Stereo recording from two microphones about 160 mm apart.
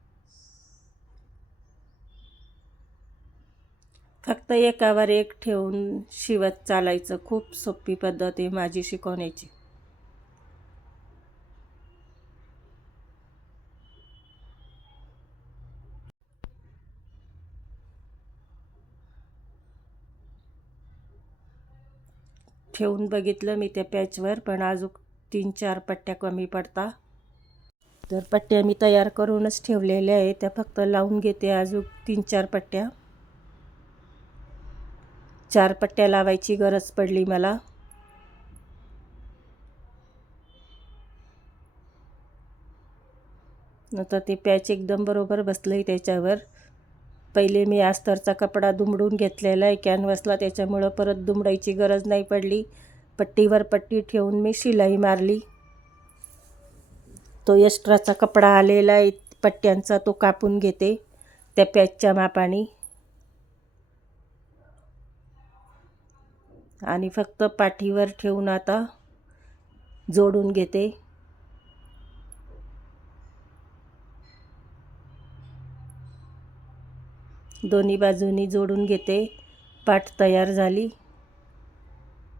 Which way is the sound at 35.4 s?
10° right (ahead or behind).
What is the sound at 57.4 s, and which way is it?
Speech, 35° right (ahead or behind).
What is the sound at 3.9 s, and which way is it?
A woman's voice, 10° right (ahead or behind).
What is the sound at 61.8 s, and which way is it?
Speech, 10° right (ahead or behind).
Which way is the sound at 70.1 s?
15° right (ahead or behind).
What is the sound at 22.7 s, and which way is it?
Speech, 10° right (ahead or behind).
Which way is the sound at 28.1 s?
25° right (ahead or behind).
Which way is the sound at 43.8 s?
10° right (ahead or behind).